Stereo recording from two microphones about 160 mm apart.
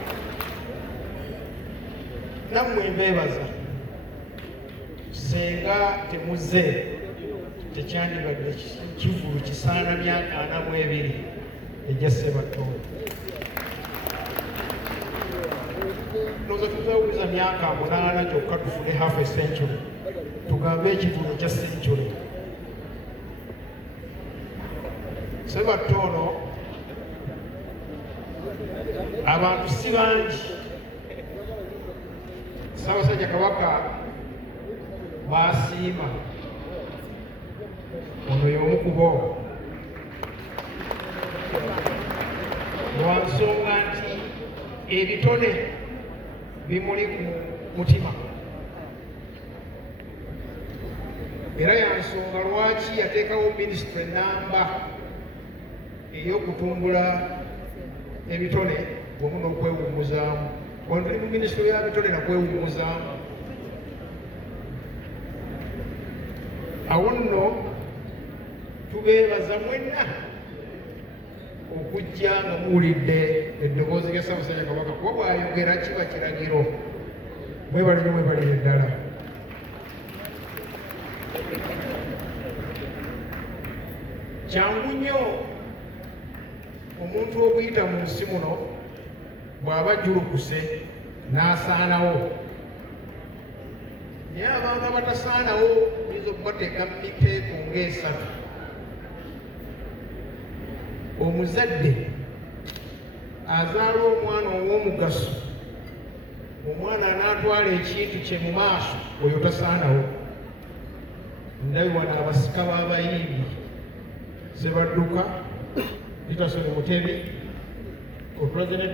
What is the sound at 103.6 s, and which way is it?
A man's voice, 40° right (ahead or behind).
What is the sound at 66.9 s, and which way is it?
A man's voice, 40° right (ahead or behind).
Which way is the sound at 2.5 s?
40° right (ahead or behind).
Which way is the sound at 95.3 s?
40° right (ahead or behind).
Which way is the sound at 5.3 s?
40° right (ahead or behind).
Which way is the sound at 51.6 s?
40° right (ahead or behind).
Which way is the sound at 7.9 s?
40° right (ahead or behind).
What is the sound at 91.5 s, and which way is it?
A man's voice, 40° right (ahead or behind).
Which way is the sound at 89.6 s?
40° right (ahead or behind).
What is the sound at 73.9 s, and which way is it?
A man's voice, 40° right (ahead or behind).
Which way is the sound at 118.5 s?
35° right (ahead or behind).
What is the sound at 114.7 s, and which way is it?
A man's voice, 40° right (ahead or behind).